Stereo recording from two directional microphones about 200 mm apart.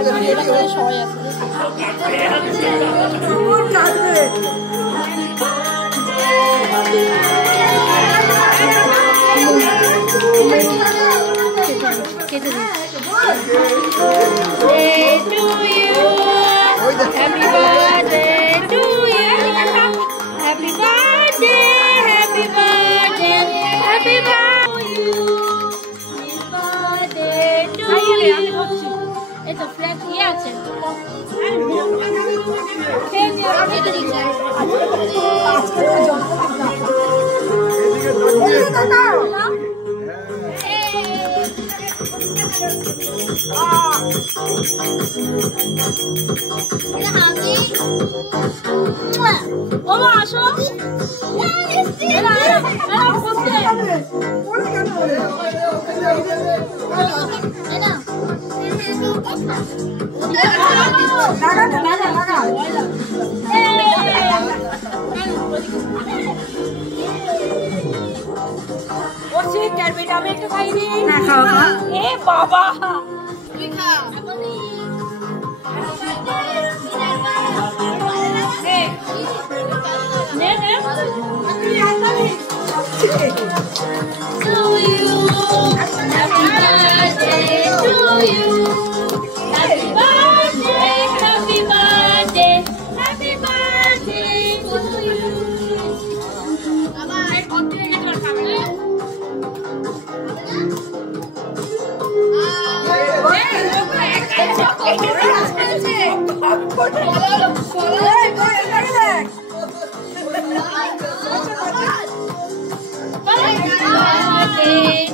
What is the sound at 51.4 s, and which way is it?
Music, 25° right (ahead or behind).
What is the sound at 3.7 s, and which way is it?
Speech, 20° right (ahead or behind).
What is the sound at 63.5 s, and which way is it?
Children playing, 10° left (ahead or behind).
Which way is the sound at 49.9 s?
20° left (ahead or behind).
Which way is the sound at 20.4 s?
30° right (ahead or behind).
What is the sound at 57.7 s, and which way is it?
Music, 25° right (ahead or behind).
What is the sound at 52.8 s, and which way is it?
Chatter, 20° left (ahead or behind).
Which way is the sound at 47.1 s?
25° right (ahead or behind).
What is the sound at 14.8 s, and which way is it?
Music, 35° right (ahead or behind).